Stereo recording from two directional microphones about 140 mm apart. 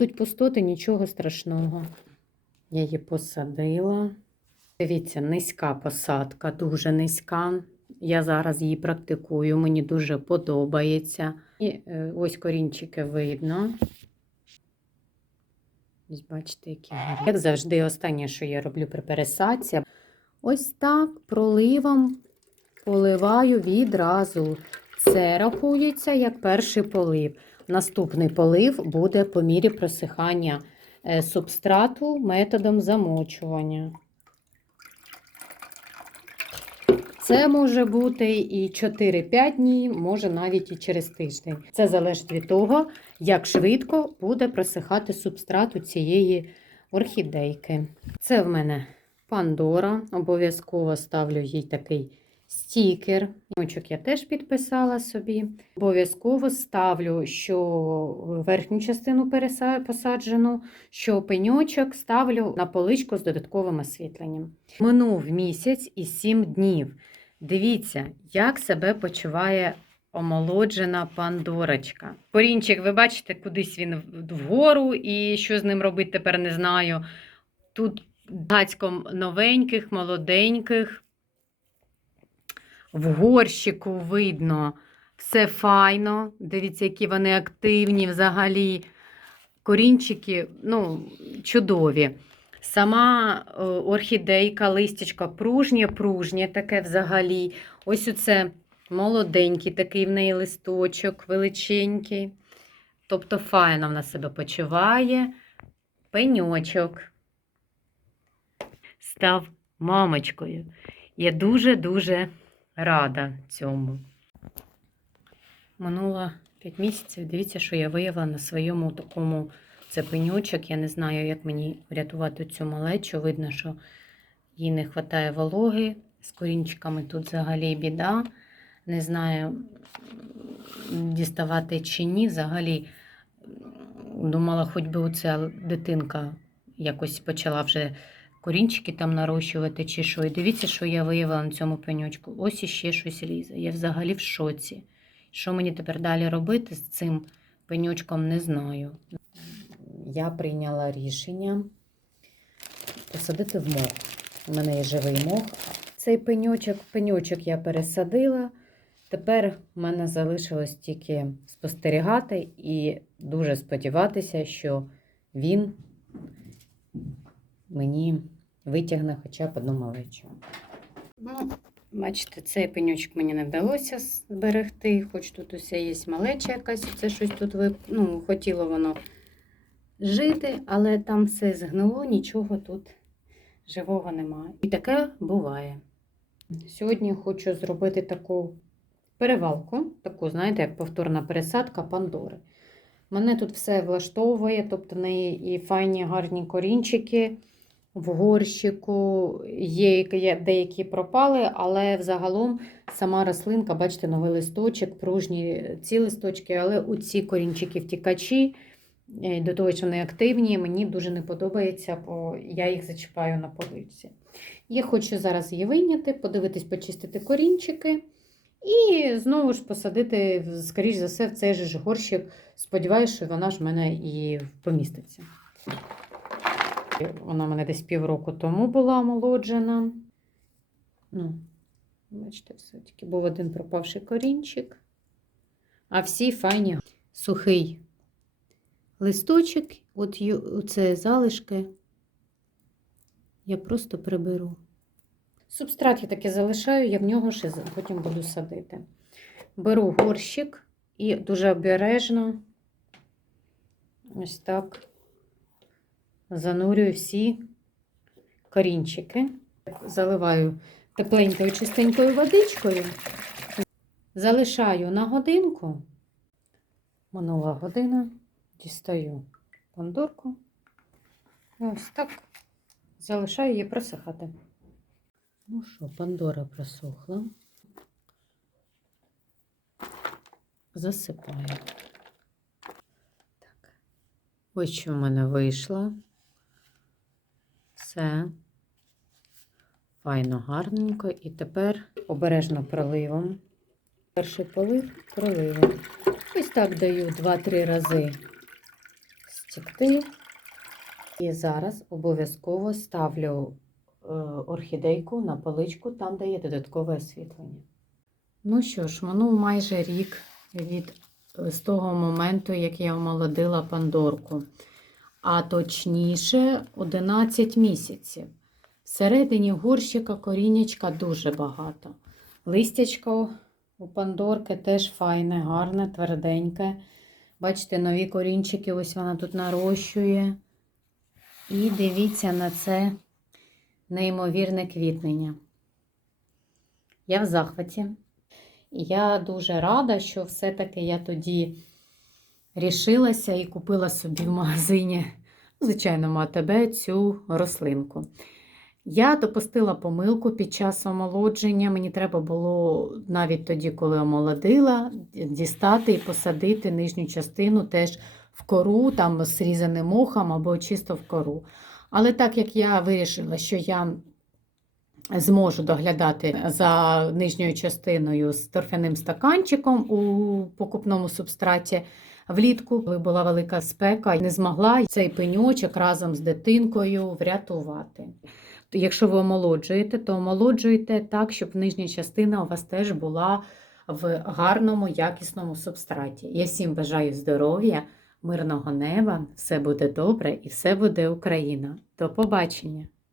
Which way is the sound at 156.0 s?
10° right (ahead or behind).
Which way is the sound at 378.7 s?
15° right (ahead or behind).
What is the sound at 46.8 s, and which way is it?
Speech, 70° left (ahead or behind).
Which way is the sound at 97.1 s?
30° right (ahead or behind).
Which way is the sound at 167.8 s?
45° right (ahead or behind).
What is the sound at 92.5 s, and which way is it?
Speech, 35° right (ahead or behind).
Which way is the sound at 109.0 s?
15° right (ahead or behind).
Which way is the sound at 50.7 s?
30° right (ahead or behind).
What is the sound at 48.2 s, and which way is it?
Speech, 15° left (ahead or behind).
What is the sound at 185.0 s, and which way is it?
Speech, 5° right (ahead or behind).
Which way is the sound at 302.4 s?
Centre (ahead or behind).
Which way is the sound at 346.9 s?
15° right (ahead or behind).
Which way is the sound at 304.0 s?
5° right (ahead or behind).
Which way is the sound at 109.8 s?
15° right (ahead or behind).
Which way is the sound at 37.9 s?
Centre (ahead or behind).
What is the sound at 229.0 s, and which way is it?
Speech, 20° right (ahead or behind).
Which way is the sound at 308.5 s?
25° right (ahead or behind).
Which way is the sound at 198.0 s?
25° left (ahead or behind).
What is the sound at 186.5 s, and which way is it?
Speech, 20° right (ahead or behind).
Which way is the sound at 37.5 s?
20° left (ahead or behind).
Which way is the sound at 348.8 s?
15° right (ahead or behind).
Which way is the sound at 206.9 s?
Centre (ahead or behind).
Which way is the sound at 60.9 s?
Centre (ahead or behind).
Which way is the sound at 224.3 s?
Centre (ahead or behind).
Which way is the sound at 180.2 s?
10° left (ahead or behind).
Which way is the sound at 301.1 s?
20° right (ahead or behind).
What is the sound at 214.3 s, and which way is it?
Speech, 15° right (ahead or behind).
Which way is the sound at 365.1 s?
25° right (ahead or behind).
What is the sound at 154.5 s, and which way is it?
Speech, 25° right (ahead or behind).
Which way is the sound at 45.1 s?
50° left (ahead or behind).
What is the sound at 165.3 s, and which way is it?
Speech, 30° right (ahead or behind).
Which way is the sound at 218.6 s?
15° right (ahead or behind).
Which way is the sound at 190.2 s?
Centre (ahead or behind).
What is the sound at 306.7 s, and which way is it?
Speech, 15° left (ahead or behind).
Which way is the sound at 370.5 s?
25° right (ahead or behind).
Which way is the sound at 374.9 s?
35° right (ahead or behind).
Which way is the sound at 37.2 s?
35° left (ahead or behind).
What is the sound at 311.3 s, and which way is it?
Speech, 20° right (ahead or behind).